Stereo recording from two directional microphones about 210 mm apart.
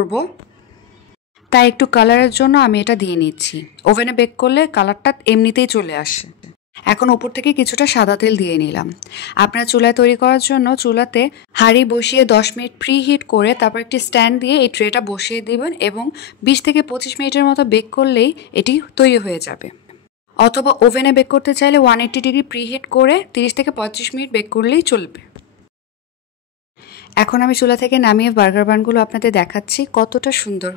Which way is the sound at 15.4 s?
55° left (ahead or behind).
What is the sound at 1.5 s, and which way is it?
A woman's voice, 55° left (ahead or behind).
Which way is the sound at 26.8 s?
50° left (ahead or behind).